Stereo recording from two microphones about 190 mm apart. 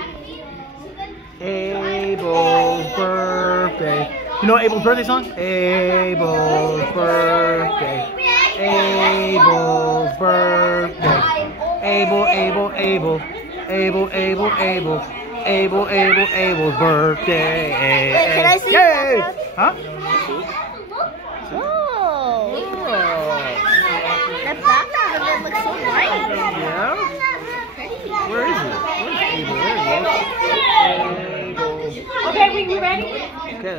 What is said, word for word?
Abel's birthday. You know Abel's birthday song? Abel's birthday. Abel's birthday. Abel, Abel, Abel. Abel, Abel, Abel. Abel, Abel, Abel's birthday. Can I see that? Huh? Whoa. That background of it looks so bright. Yeah? Where is it? Where's Abel? There he is. Okay, we ready? Okay.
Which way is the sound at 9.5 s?
40° left (ahead or behind).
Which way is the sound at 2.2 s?
15° left (ahead or behind).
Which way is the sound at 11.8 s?
15° left (ahead or behind).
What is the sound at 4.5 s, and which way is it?
Speech, 15° left (ahead or behind).